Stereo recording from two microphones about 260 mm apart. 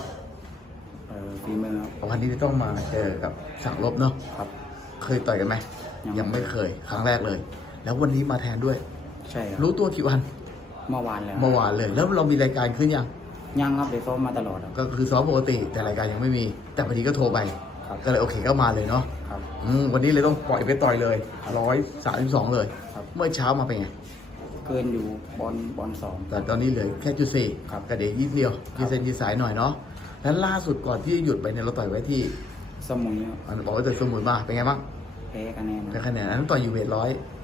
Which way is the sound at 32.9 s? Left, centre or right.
Centre.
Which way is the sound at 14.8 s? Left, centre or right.
Left.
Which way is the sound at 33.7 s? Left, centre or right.
Centre.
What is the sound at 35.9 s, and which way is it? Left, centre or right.
A man's voice, centre.